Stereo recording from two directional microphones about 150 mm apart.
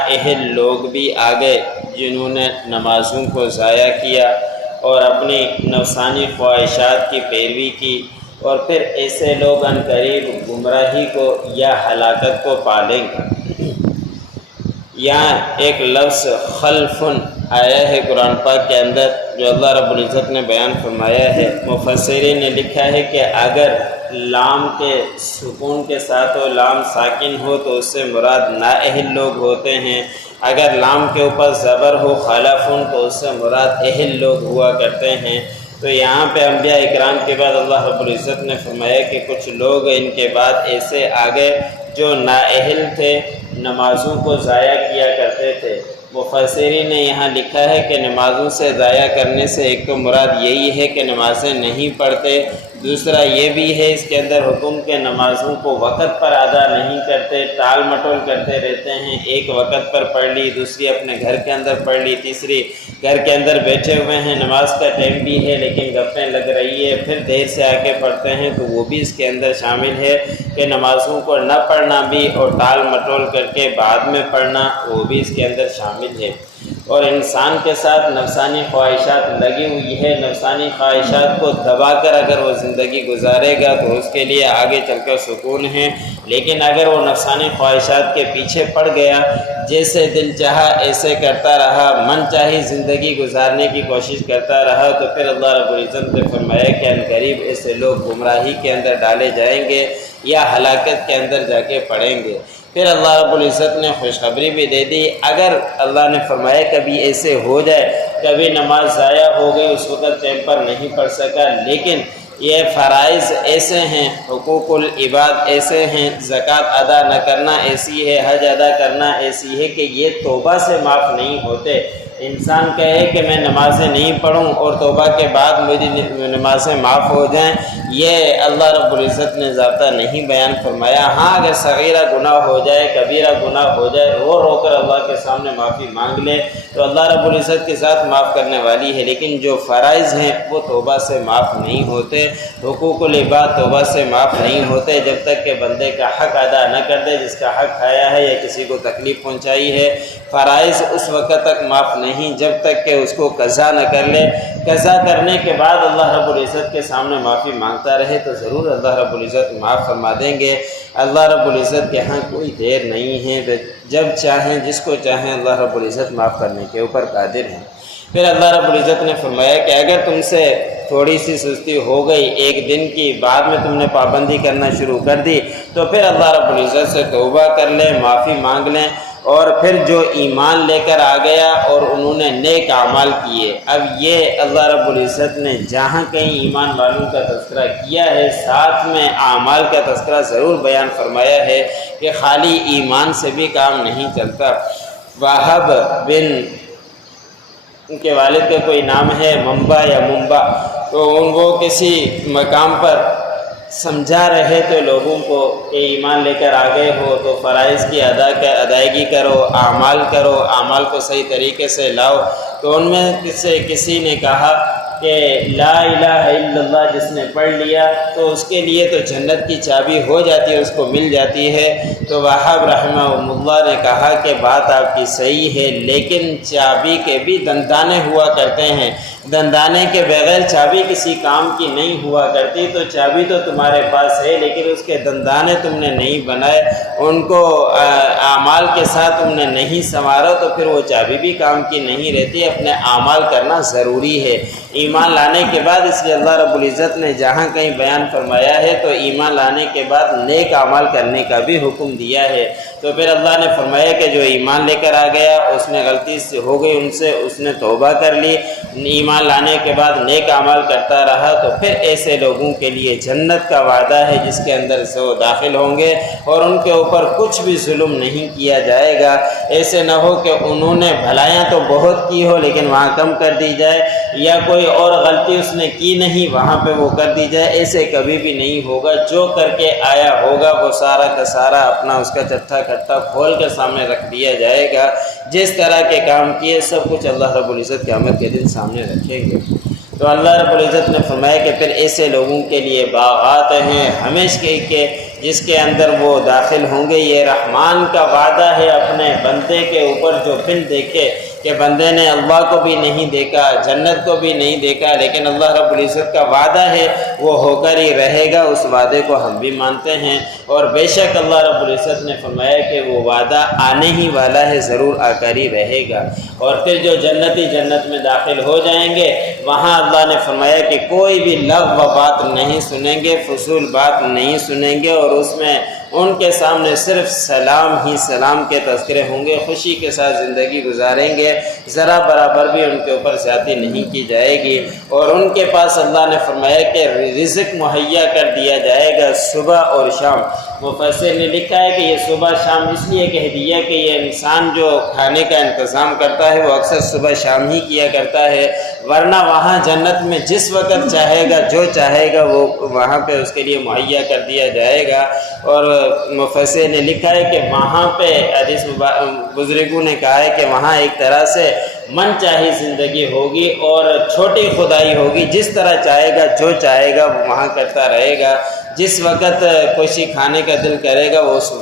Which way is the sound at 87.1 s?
35° left (ahead or behind).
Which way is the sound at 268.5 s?
25° left (ahead or behind).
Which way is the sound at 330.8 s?
25° left (ahead or behind).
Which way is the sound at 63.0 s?
35° left (ahead or behind).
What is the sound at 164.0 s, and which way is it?
A man's voice, 25° left (ahead or behind).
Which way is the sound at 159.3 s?
30° left (ahead or behind).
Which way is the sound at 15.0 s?
40° left (ahead or behind).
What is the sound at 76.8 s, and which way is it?
A man's voice, 40° left (ahead or behind).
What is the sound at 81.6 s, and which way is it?
A man's voice, 30° left (ahead or behind).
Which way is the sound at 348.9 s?
30° left (ahead or behind).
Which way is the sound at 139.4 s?
30° left (ahead or behind).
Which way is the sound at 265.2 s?
30° left (ahead or behind).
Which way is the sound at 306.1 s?
30° left (ahead or behind).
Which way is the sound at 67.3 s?
35° left (ahead or behind).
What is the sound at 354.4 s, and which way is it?
A man's voice, 35° left (ahead or behind).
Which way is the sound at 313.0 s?
35° left (ahead or behind).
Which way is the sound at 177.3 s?
30° left (ahead or behind).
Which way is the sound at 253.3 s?
25° left (ahead or behind).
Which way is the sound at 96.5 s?
35° left (ahead or behind).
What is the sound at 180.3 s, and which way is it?
A man's voice, 30° left (ahead or behind).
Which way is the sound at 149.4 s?
30° left (ahead or behind).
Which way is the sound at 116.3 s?
30° left (ahead or behind).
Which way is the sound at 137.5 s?
30° left (ahead or behind).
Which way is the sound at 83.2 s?
30° left (ahead or behind).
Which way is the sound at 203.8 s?
25° left (ahead or behind).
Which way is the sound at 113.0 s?
30° left (ahead or behind).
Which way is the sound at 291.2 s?
25° left (ahead or behind).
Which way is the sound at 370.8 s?
30° left (ahead or behind).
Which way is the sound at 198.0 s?
30° left (ahead or behind).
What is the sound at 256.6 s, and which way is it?
A man's voice, 25° left (ahead or behind).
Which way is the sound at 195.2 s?
45° left (ahead or behind).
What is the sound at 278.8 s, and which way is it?
A man's voice, 30° left (ahead or behind).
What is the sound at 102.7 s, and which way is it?
A man's voice, 30° left (ahead or behind).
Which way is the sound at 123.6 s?
30° left (ahead or behind).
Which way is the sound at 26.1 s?
35° left (ahead or behind).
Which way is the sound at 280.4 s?
25° left (ahead or behind).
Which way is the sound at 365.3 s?
25° left (ahead or behind).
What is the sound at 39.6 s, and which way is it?
Speech, 35° left (ahead or behind).